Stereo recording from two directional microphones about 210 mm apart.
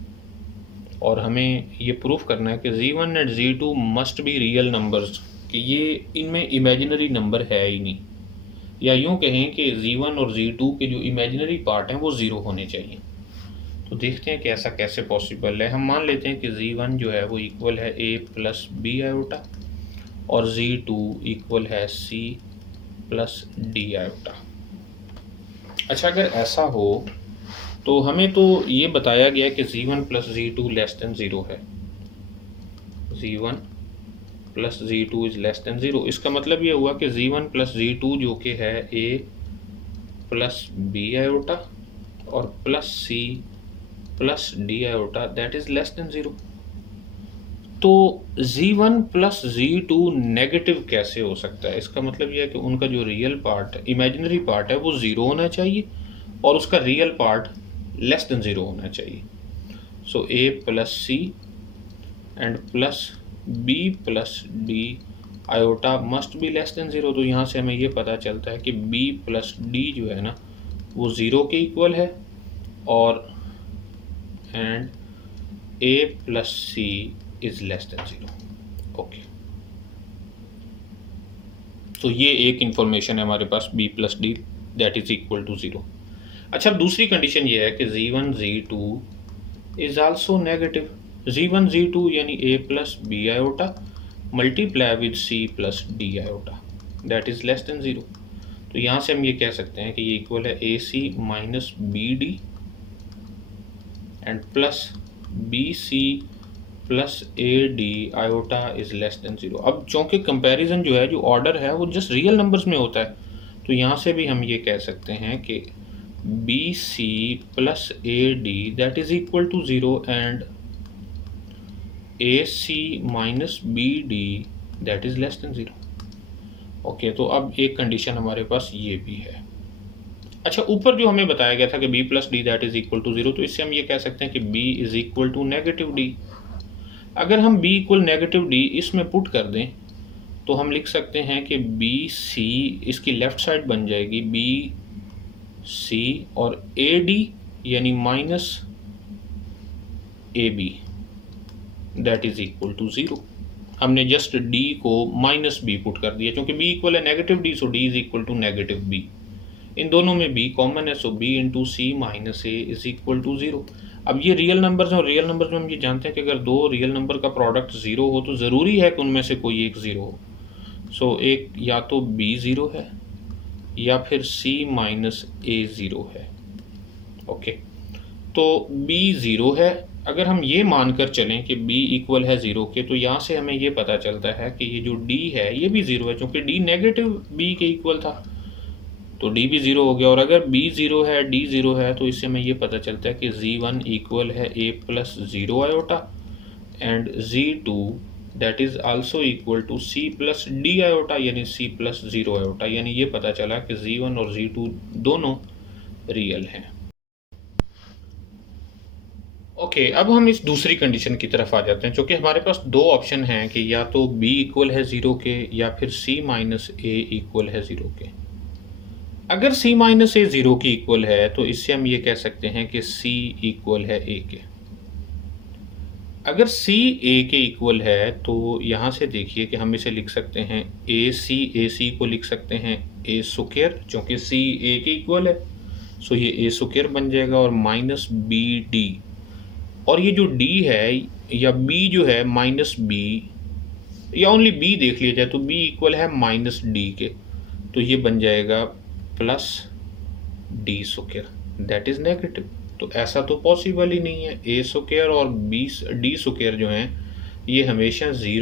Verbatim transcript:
और हमें ये प्रूफ करना है कि जी one and ji to must be real numbers, कि ये इनमें इमेजिनरी नंबर है ही नहीं, या यूँ कहें कि जी वन और जी टू के जो इमेजिनरी पार्ट हैं वो ज़ीरो होने चाहिए। तो देखते हैं कि ऐसा कैसे पॉसिबल है। हम मान लेते हैं कि जी वन जो है वो इक्वल है ए प्लस बी आयोटा और जी टू इक्वल है सी प्लस डी आयोटा। अच्छा, अगर ऐसा हो तो हमें तो ये बताया गया कि जी one plus ji to less than zero है, जी one plus ji two is less than zero. इसका मतलब ये हुआ कि जी वन प्लस जी टू जो कि है ए प्लस बी आयोटा और plus C plus D iota, that is less than zero. तो जी one plus ji to negative कैसे हो सकता है? इसका मतलब यह है कि उनका जो रियल पार्ट, इमेजिनरी पार्ट है वो ज़ीरो होना चाहिए और उसका real part less than zero होना चाहिए। सो ए plus C and plus B plus D iota must be less than zero. तो यहाँ से हमें ये पता चलता है कि बी प्लस डी जो है ना वो ज़ीरो के इक्वल है, और and A plus C is less than zero. Okay, तो ये एक इंफॉर्मेशन है हमारे पास, B plus D that is equal to zero. अच्छा, अब दूसरी कंडीशन ये है कि जी one ji two is also negative. Ji one ji to यानी ए plus B iota multiply with C plus D iota, that is less than zero. तो यहाँ से हम ये कह सकते हैं कि ये इक्वल है ए सी minus B D and plus B C plus A D iota is less than zero. अब चूँकि कंपैरिजन जो है, जो ऑर्डर है वो जस्ट रियल नंबर्स में होता है, तो यहाँ से भी हम ये कह सकते हैं कि B C plus A D that is equal to zero and A C minus B D that is less than zero. Okay, तो अब एक कंडीशन हमारे पास ये भी है। अच्छा, ऊपर जो हमें बताया गया था कि b plus D that is equal to zero, तो इससे हम ये कह सकते हैं कि b is equal to negative D. अगर हम b इक्वल नेगेटिव डी इसमें पुट कर दें तो हम लिख सकते हैं कि बी सी इसकी लेफ़्ट साइड बन जाएगी बी सी और ए डी यानी minus A B that is equal to zero. हमने जस्ट d को माइनस बी पुट कर दिया, क्योंकि b इक्वल है negative d, so d is equal to negative b। इन दोनों में b कॉमन है, सो b into C minus A is equal to zero. अब ये रियल नंबर्स हैं और रियल नंबर्स में हम ये जानते हैं कि अगर दो रियल नंबर का प्रोडक्ट ज़ीरो हो तो ज़रूरी है कि उनमें से कोई एक ज़ीरो हो। सो एक या तो b ज़ीरो है या फिर c माइनस ए ज़ीरो है। ओके, तो b ज़ीरो है। अगर हम ये मानकर चलें कि b इक्वल है ज़ीरो के, तो यहाँ से हमें ये पता चलता है कि ये जो d है ये भी ज़ीरो है, क्योंकि d नेगेटिव b के इक्वल था तो d भी ज़ीरो हो गया। और अगर b ज़ीरो है d ज़ीरो है, तो इससे हमें ये पता चलता है कि जी वन इक्वल है a plus zero iota and ji to that is also equal to c plus D iota यानी c प्लस ज़ीरो आयोटा। यानी ये पता चला कि जी वन और जी टू दोनों रियल हैं। ओके okay, अब हम इस दूसरी कंडीशन की तरफ आ जाते हैं, क्योंकि हमारे पास दो ऑप्शन हैं कि या तो b इक्वल है ज़ीरो के या फिर c माइनस ए इक्वल है ज़ीरो के। अगर c माइनस ए ज़ीरो की इक्वल है तो इससे हम ये कह सकते हैं कि c इक्वल है a के। अगर c a के इक्वल है तो यहाँ से देखिए कि हम इसे लिख सकते हैं ए सी, ए सी को लिख सकते हैं a स्क्वायर, क्योंकि c a के इक्वल है, सो ये a स्क्वायर बन जाएगा, और माइनस बी डी, और ये जो d है या b जो है माइनस b, या ओनली b देख लिया जाए तो b इक्वल है माइनस डी के, तो ये बन जाएगा plus D square that is negative. तो ऐसा तो पॉसिबल ही नहीं है, a स्क्वायर और b डी स्क्वायर जो हैं ये हमेशा ज़ीरो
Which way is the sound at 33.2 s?
40° left (ahead or behind).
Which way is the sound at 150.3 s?
35° left (ahead or behind).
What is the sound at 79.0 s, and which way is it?
Speech, 35° left (ahead or behind).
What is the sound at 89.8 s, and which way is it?
A man's voice, 35° left (ahead or behind).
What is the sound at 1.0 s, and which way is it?
Speech, 40° left (ahead or behind).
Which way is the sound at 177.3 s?
35° left (ahead or behind).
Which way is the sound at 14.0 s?
40° left (ahead or behind).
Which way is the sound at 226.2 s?
30° left (ahead or behind).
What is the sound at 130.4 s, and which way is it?
Speech, 30° left (ahead or behind).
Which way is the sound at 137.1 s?
35° left (ahead or behind).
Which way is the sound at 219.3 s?
30° left (ahead or behind).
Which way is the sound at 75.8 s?
35° left (ahead or behind).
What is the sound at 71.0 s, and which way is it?
A man's voice, 35° left (ahead or behind).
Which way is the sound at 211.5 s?
50° left (ahead or behind).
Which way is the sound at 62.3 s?
35° left (ahead or behind).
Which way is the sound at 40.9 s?
40° left (ahead or behind).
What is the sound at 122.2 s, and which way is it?
Speech, 35° left (ahead or behind).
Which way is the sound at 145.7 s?
30° left (ahead or behind).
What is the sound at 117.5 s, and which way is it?
Speech, 35° left (ahead or behind).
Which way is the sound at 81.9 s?
35° left (ahead or behind).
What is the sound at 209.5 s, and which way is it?
Speech, 50° left (ahead or behind).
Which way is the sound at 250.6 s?
35° left (ahead or behind).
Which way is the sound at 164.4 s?
30° left (ahead or behind).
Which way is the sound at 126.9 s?
30° left (ahead or behind).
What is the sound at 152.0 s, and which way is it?
Speech, 30° left (ahead or behind).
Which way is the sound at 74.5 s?
35° left (ahead or behind).